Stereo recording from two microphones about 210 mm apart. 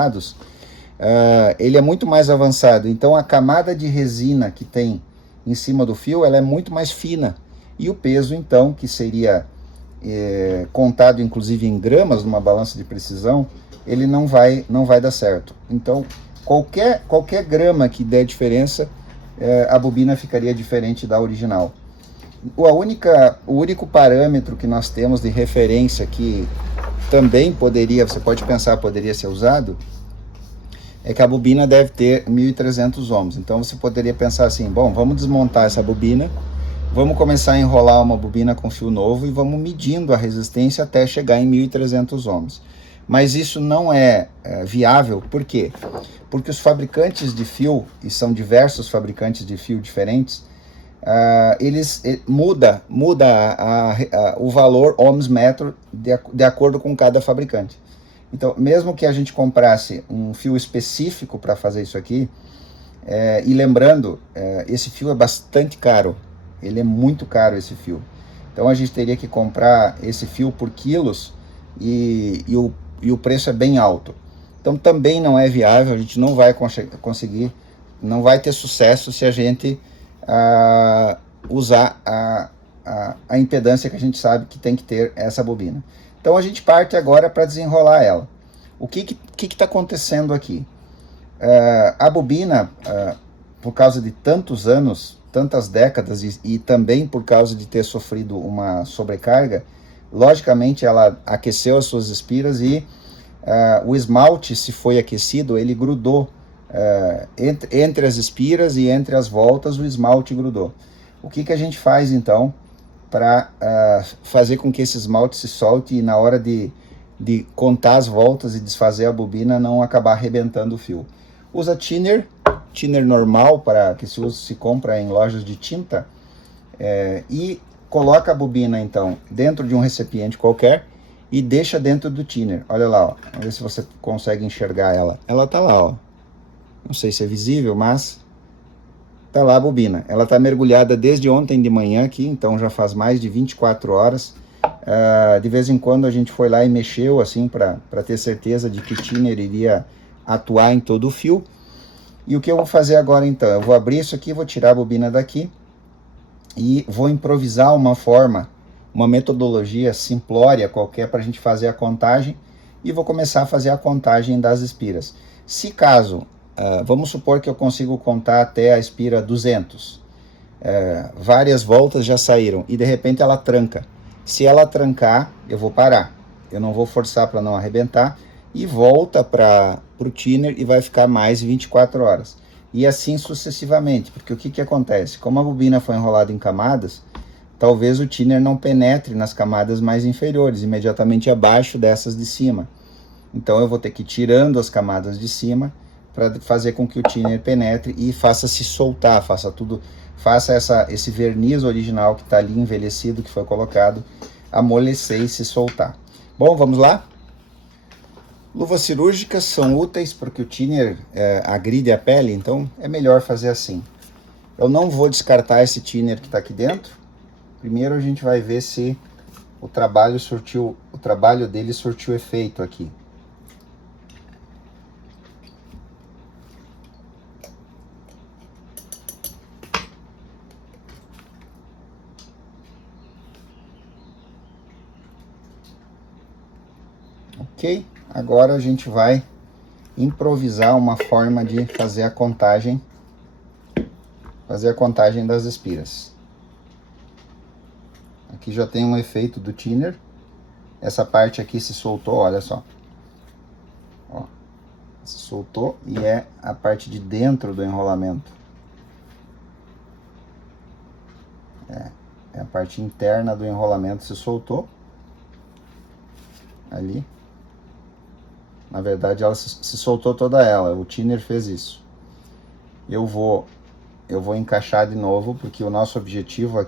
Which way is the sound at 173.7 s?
40° right (ahead or behind).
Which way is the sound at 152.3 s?
35° right (ahead or behind).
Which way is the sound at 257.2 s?
20° right (ahead or behind).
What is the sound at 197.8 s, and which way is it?
Speech, 75° right (ahead or behind).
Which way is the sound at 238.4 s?
40° right (ahead or behind).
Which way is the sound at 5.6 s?
30° right (ahead or behind).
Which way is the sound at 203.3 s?
35° right (ahead or behind).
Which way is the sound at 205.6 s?
30° right (ahead or behind).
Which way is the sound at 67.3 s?
35° right (ahead or behind).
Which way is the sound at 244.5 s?
20° right (ahead or behind).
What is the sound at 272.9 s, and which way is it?
Speech, 20° right (ahead or behind).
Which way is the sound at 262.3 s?
15° right (ahead or behind).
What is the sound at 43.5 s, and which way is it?
Speech, 35° right (ahead or behind).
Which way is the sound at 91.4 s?
35° right (ahead or behind).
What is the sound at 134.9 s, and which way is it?
Speech, 40° right (ahead or behind).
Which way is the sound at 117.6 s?
30° right (ahead or behind).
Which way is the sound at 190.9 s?
30° right (ahead or behind).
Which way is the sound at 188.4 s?
30° right (ahead or behind).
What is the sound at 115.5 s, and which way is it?
Speech, 35° right (ahead or behind).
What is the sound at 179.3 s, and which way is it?
Speech, 40° right (ahead or behind).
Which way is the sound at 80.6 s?
30° right (ahead or behind).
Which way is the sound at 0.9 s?
30° right (ahead or behind).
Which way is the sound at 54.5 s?
30° right (ahead or behind).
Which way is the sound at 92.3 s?
35° right (ahead or behind).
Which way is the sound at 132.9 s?
35° right (ahead or behind).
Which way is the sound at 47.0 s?
40° right (ahead or behind).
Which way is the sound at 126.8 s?
35° right (ahead or behind).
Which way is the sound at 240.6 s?
35° right (ahead or behind).